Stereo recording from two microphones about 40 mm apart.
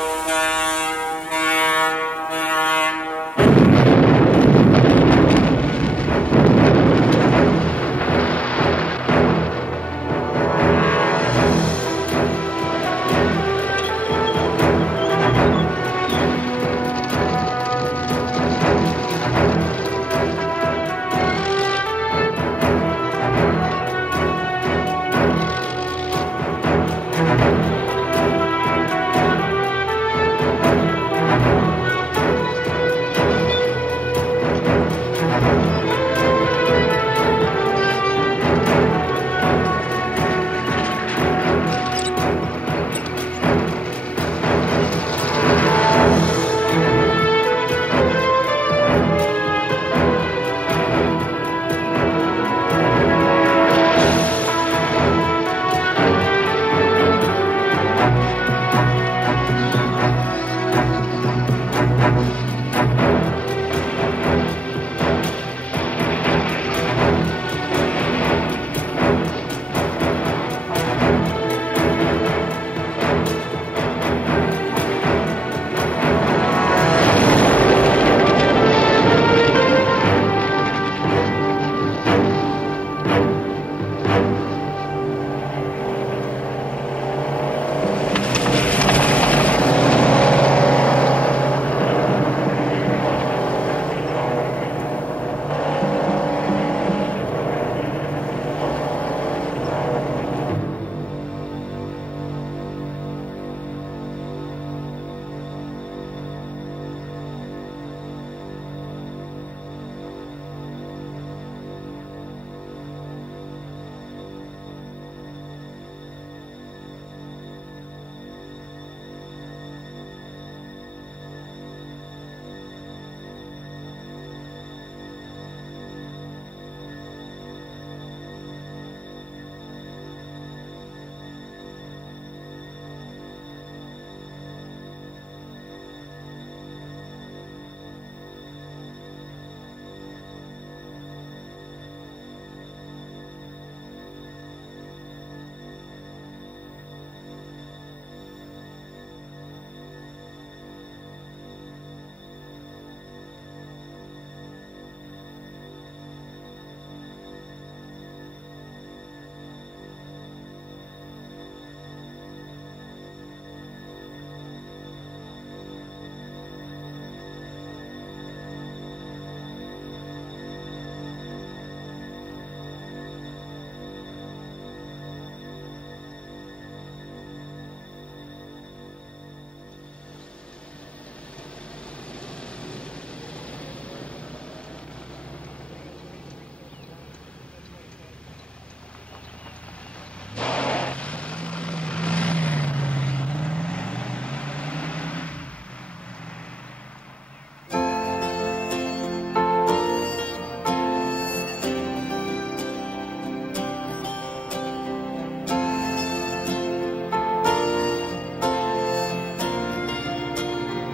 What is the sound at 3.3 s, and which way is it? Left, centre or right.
Explosion, left.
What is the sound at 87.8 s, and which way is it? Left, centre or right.
Vehicle, left.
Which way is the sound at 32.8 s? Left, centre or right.
Left.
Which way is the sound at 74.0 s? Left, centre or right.
Left.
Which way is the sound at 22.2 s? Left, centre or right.
Left.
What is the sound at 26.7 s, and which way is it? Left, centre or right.
Music, left.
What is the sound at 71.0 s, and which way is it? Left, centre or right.
Music, left.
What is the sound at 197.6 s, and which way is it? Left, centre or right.
Music, left.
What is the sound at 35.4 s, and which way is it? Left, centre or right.
Music, left.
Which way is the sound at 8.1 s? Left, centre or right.
Left.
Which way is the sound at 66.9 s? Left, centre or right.
Left.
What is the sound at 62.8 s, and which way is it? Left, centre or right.
Music, left.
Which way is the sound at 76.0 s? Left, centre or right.
Left.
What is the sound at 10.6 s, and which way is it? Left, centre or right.
Music, left.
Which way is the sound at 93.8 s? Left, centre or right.
Left.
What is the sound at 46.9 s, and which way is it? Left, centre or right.
Music, left.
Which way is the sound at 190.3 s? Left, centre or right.
Left.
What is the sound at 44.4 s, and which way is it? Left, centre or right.
Music, left.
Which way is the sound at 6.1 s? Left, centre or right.
Left.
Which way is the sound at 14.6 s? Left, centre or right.
Left.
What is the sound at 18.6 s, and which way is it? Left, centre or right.
Music, left.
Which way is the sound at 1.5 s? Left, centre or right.
Left.